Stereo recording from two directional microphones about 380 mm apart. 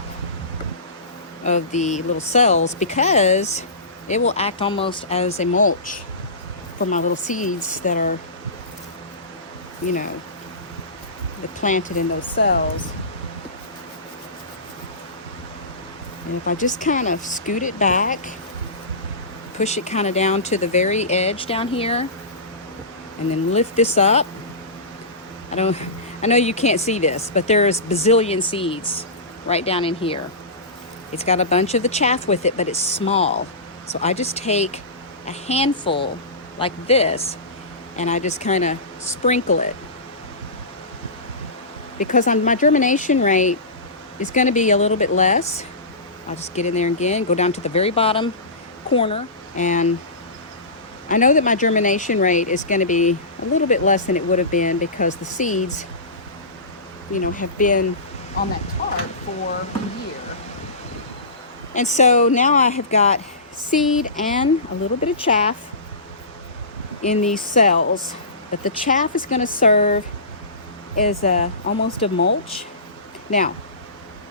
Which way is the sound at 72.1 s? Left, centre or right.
Left.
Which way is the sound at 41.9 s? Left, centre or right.
Centre.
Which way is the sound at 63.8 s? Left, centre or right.
Centre.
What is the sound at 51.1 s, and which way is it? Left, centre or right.
Speech, centre.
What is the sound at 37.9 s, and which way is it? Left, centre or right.
Speech, centre.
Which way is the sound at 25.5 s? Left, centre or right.
Centre.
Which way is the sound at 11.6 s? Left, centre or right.
Centre.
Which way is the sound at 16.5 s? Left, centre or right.
Centre.